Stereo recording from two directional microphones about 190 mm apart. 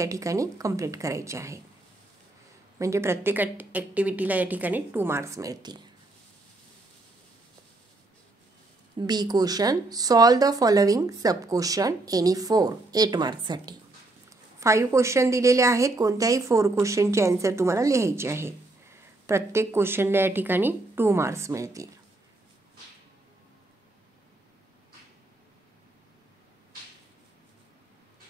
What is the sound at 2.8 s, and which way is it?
A woman's voice, 15° right (ahead or behind).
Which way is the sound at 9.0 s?
20° right (ahead or behind).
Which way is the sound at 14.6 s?
15° right (ahead or behind).